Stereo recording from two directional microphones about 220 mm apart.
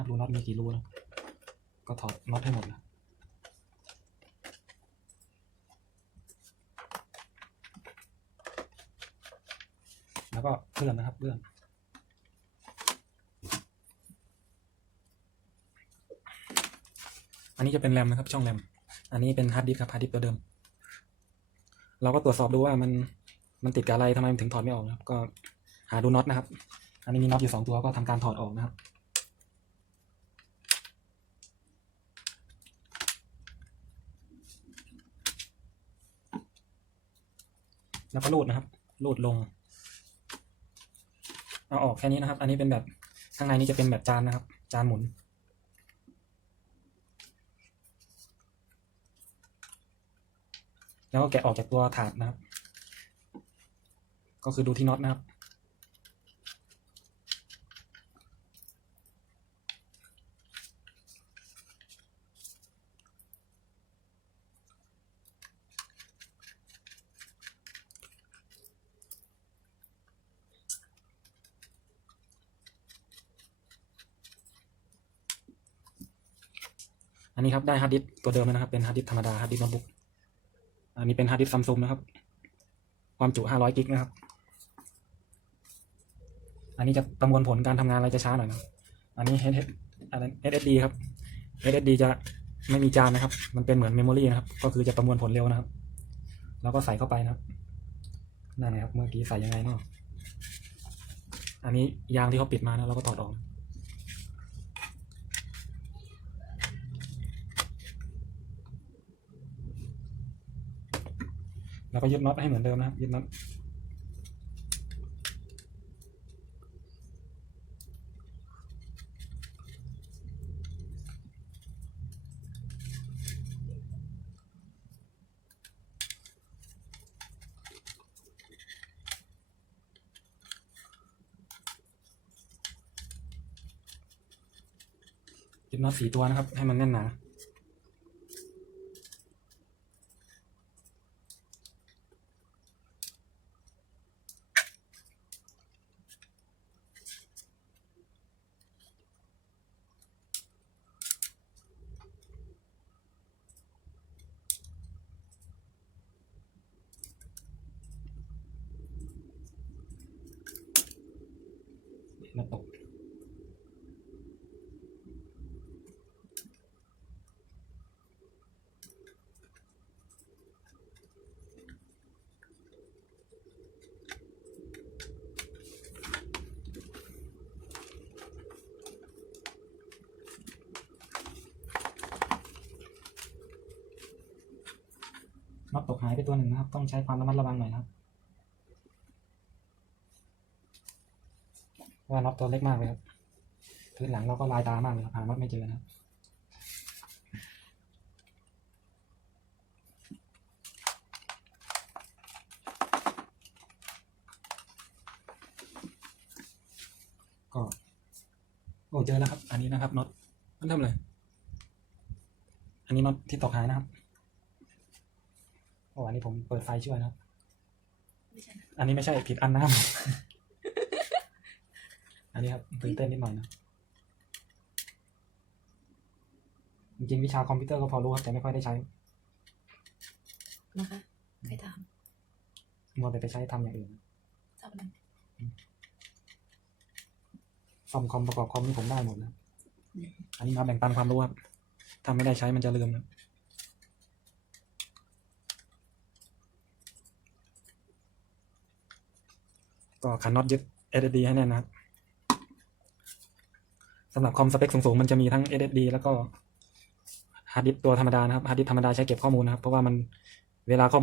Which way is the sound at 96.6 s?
40° right (ahead or behind).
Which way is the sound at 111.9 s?
35° right (ahead or behind).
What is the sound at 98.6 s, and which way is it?
Speech, 35° right (ahead or behind).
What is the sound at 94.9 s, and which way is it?
Speech, 40° right (ahead or behind).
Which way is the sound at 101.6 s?
40° right (ahead or behind).